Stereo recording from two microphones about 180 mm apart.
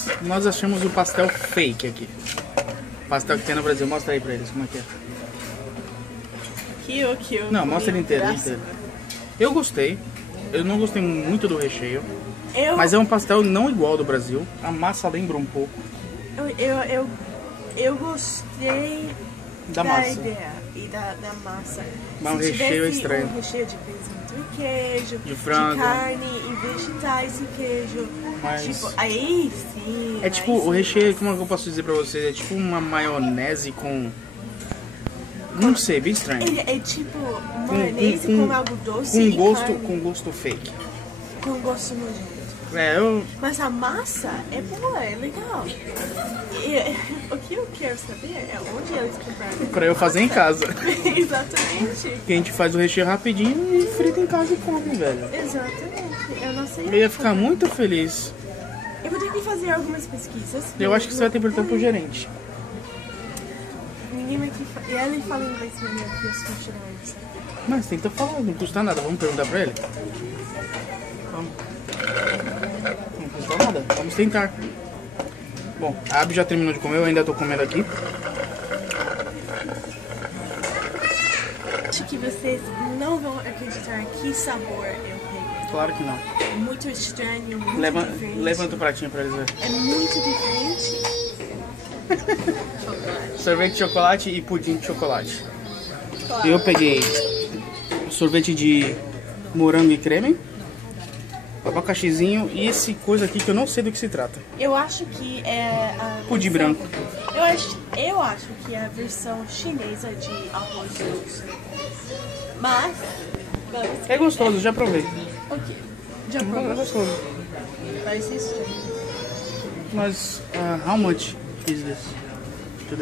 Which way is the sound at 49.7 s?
Centre (ahead or behind).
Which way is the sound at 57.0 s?
Centre (ahead or behind).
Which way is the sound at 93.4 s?
15° left (ahead or behind).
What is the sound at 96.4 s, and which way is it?
Speech, 5° left (ahead or behind).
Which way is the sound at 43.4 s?
20° right (ahead or behind).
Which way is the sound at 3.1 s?
5° left (ahead or behind).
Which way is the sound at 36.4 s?
20° right (ahead or behind).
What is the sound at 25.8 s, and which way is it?
A woman's voice, 15° right (ahead or behind).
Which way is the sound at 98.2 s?
5° left (ahead or behind).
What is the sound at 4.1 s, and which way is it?
Speech, 10° right (ahead or behind).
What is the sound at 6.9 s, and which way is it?
Speech, 30° right (ahead or behind).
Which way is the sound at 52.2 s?
5° left (ahead or behind).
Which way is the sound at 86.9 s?
15° right (ahead or behind).